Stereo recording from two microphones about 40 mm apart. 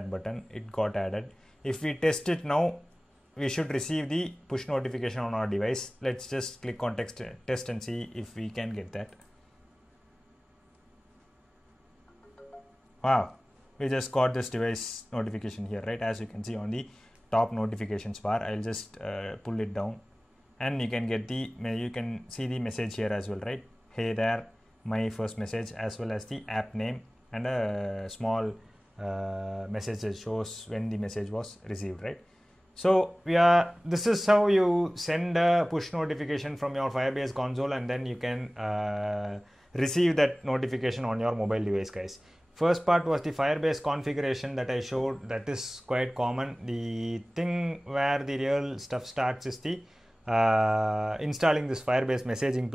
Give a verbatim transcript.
button, it got added. If we test it now, we should receive the push notification on our device. Let's just click on text test and see if we can get that. Wow, we just got this device notification here, right? As you can see on the top notifications bar. I'll just uh, pull it down, and you can get the you can see the message here as well, right? Hey there, my first message, as well as the app name and a small uh, message that shows when the message was received, right? So we are this is how you send a push notification from your Firebase console, and then you can uh, receive that notification on your mobile device, guys. First part was the Firebase configuration that I showed. That is quite common. The thing where the real stuff starts is the uh, installing this Firebase messaging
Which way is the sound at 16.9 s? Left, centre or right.
Centre.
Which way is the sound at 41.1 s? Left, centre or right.
Centre.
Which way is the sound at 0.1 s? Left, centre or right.
Centre.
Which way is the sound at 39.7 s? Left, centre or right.
Centre.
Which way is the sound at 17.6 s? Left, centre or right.
Centre.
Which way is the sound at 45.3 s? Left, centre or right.
Centre.